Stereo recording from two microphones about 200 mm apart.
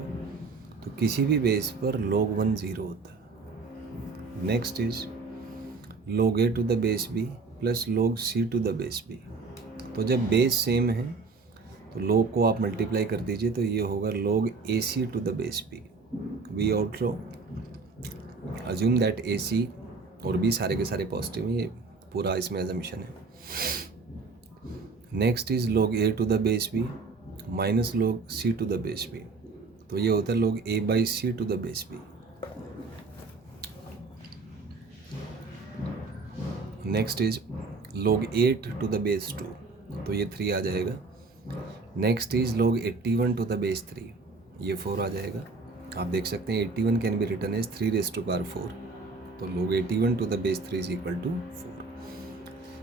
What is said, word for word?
तो किसी भी बेस पर log वन ज़ीरो होता है। Next is log a to the base b plus log c to the base b। तो जब बेस सेम है तो log को आप मल्टीप्लाई कर दीजिए, तो ये होगा log ac to the base b। We outro assume that ac और b सारे के सारे पॉजिटिव हैं, ये पूरा इसमें अजम्पशन है। Next is log a to the base b minus log c to the base b। तो ये होता है log a by c to the base b। Next is log eight to the base to, तो ये three आ जाएगा। Next is log eighty one two the base three, ये four आ जाएगा। आप देख सकते हैं eighty one can be written as three raise to power four, तो log eighty one two the base three is equal to four.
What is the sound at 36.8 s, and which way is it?
Speech, 50° right (ahead or behind).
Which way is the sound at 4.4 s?
55° right (ahead or behind).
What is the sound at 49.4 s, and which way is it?
Speech, 55° right (ahead or behind).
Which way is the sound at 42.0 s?
50° right (ahead or behind).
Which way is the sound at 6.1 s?
50° right (ahead or behind).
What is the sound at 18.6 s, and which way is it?
Speech, 55° right (ahead or behind).